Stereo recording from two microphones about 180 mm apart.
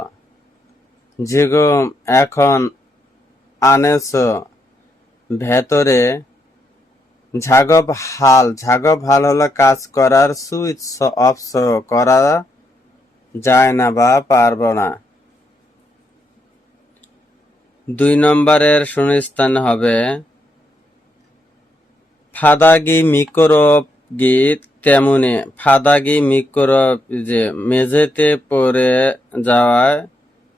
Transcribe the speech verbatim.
জিগম এখন আনেছো ভেতরে ঝাগব হাল ঝাগব হাল হলো কাজ করার সুইচ অফ করা যায় না বা পারবো না। দুই নম্বরের শূন্যস্থান হবে ফাদাগি মিকরব গীত তেমনি ফাদাগি মিকরব যে মেঝেতে পড়ে যাওয়ায়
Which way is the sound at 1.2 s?
15° left (ahead or behind).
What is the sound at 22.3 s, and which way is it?
Speech, 10° left (ahead or behind).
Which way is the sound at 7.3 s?
15° left (ahead or behind).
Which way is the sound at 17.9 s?
10° left (ahead or behind).